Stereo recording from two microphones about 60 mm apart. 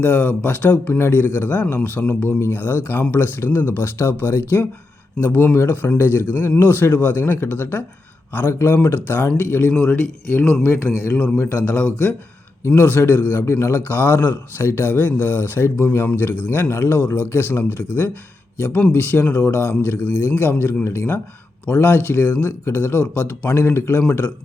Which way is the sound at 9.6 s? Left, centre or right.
Left.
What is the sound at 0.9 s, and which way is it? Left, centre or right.
A man's voice, left.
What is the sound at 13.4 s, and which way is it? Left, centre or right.
Speech, left.